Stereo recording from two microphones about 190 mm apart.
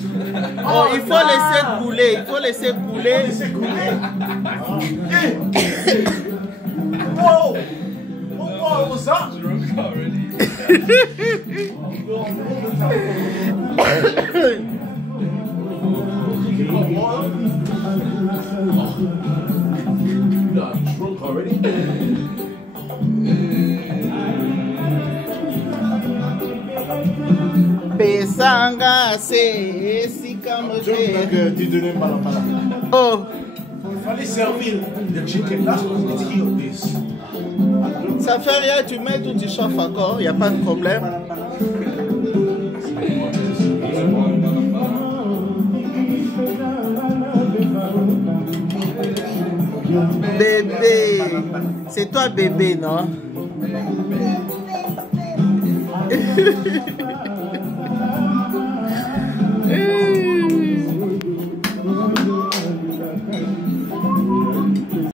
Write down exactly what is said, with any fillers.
Oh, il faut laisser couler, il faut laisser couler. Il faut laisser couler. Wow! What was that? Drunk already? Pesanga se si comme je tu donnais mal mal. Oh, il fallait servir le chicken là pour dire this. Ça fait rien, tu mets tout, tu chauffes encore, il n'y a pas de problème. Bébé, c'est toi bébé, non?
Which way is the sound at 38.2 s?
30° left (ahead or behind).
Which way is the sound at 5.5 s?
15° right (ahead or behind).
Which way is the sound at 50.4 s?
15° left (ahead or behind).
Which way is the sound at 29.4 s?
45° left (ahead or behind).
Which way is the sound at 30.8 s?
60° left (ahead or behind).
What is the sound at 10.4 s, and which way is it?
Speech, 10° left (ahead or behind).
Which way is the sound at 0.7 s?
5° right (ahead or behind).